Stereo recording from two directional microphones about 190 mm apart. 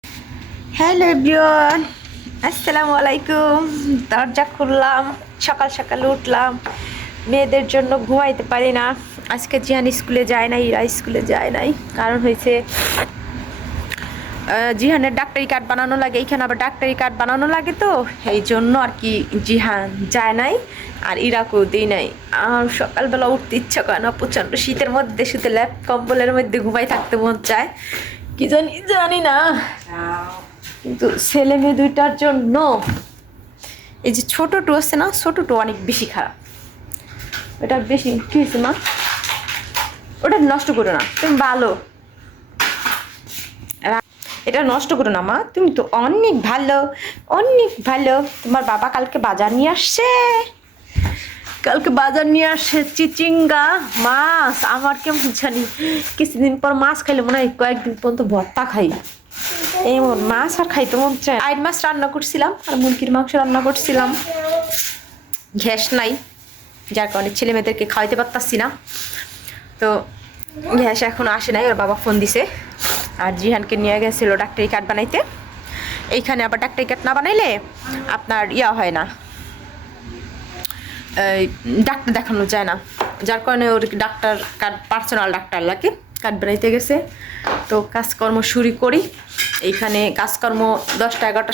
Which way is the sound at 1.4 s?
5° right (ahead or behind).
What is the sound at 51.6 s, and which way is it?
A woman's voice, 15° left (ahead or behind).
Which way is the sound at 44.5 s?
Centre (ahead or behind).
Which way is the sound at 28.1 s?
25° left (ahead or behind).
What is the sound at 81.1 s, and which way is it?
A woman's voice, centre (ahead or behind).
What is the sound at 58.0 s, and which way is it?
A woman's voice, 5° right (ahead or behind).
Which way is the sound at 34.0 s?
Centre (ahead or behind).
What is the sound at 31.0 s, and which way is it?
Speech, 25° left (ahead or behind).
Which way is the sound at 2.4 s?
15° left (ahead or behind).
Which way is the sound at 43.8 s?
Centre (ahead or behind).